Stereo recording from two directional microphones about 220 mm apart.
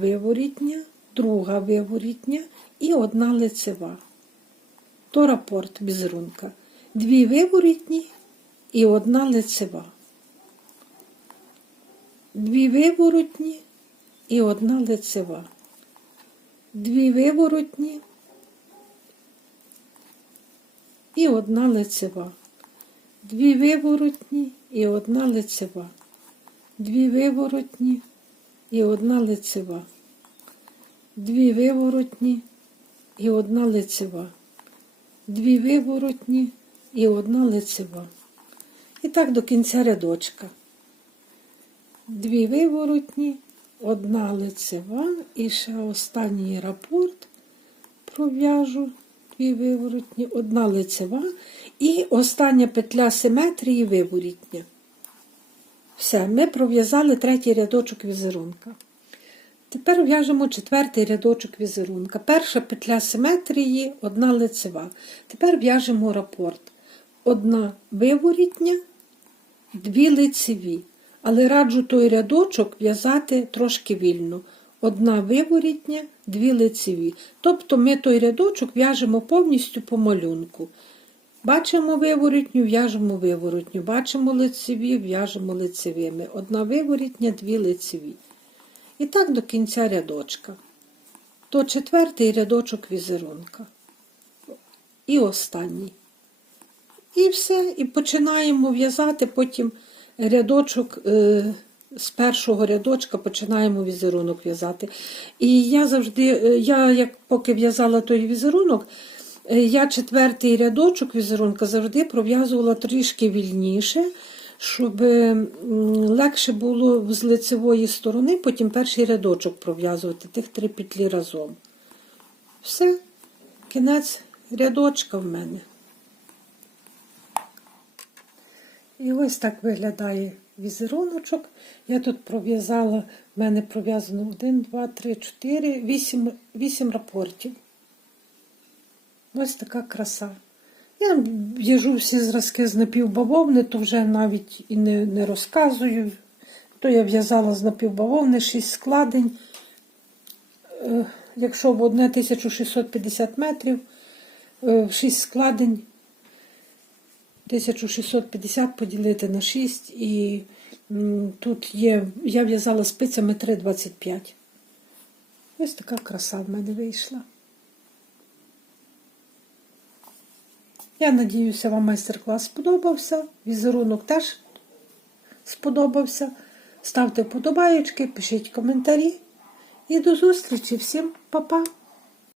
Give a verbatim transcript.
виворітня, друга виворітня і одна лицева. То рапорт візерунка. Дві виворітні і одна лицева. Дві виворотні і одна лицева. Дві виворотні і одна лицева. Дві виворотні і одна лицева. Дві виворотні і одна лицева. Дві виворотні і одна лицева. Дві виворотні і одна лицева. І так до кінця рядочка. Дві виворотні, одна лицева і ще останній рапорт пров'яжу. Дві виворотні, одна лицева і остання петля симетрії виворітня. Все, ми пров'язали третій рядочок візерунка. Тепер в'яжемо четвертий рядочок візерунка. Перша петля симетрії, одна лицева. Тепер в'яжемо рапорт. Одна виворітня, дві лицеві. Але раджу той рядочок в'язати трошки вільно. Одна виворітня, дві лицеві. Тобто ми той рядочок в'яжемо повністю по малюнку. Бачимо виворітню, в'яжемо виворотню. Бачимо лицеві, в'яжемо лицевими. Одна виворітня, дві лицеві. І так до кінця рядочка. То четвертий рядочок візерунка. І останній. І все. І починаємо в'язати потім рядочок, е, з першого рядочка починаємо візерунок в'язати. І я завжди, я як поки в'язала той візерунок, я четвертий рядочок візерунка завжди пров'язувала трішки вільніше, щоб легше було з лицевої сторони потім перший рядочок пров'язувати, тих три петлі разом. Все, кінець рядочка в мене. І ось так виглядає візеруночок. Я тут пров'язала, в мене пров'язано один, два, три, чотири, вісім, вісім рапортів. Ось така краса. Я в'яжу всі зразки з напівбавовни, то вже навіть і не, не розказую. То я в'язала з напівбавовни шість складень. Якщо в одне тисяча шістсот п'ятдесят метрів, шість складень, тисяча шістсот п'ятдесят поділити на шість, і тут є, я в'язала спицями три двадцять п'ять. Ось така краса в мене вийшла. Я надіюся, вам майстер-клас сподобався, візерунок теж сподобався. Ставте вподобаєчки, пишіть коментарі і до зустрічі. Всім па-па!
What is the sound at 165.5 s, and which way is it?
Speech, 20° right (ahead or behind).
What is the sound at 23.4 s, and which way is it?
Speech, 25° right (ahead or behind).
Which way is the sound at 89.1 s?
25° right (ahead or behind).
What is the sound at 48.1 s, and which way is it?
Speech, 25° right (ahead or behind).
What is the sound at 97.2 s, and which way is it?
Speech, 25° right (ahead or behind).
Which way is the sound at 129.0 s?
15° right (ahead or behind).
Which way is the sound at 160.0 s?
25° right (ahead or behind).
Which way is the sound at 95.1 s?
25° right (ahead or behind).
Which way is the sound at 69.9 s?
25° right (ahead or behind).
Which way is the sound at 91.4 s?
25° right (ahead or behind).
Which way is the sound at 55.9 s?
25° right (ahead or behind).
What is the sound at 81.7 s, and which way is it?
Speech, 30° right (ahead or behind).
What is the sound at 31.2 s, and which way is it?
Speech, 25° right (ahead or behind).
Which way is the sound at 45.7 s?
25° right (ahead or behind).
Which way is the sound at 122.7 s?
20° right (ahead or behind).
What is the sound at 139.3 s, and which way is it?
A child's voice, 15° right (ahead or behind).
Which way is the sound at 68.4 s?
25° right (ahead or behind).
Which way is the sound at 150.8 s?
20° right (ahead or behind).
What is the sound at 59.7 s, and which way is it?
Speech, 25° right (ahead or behind).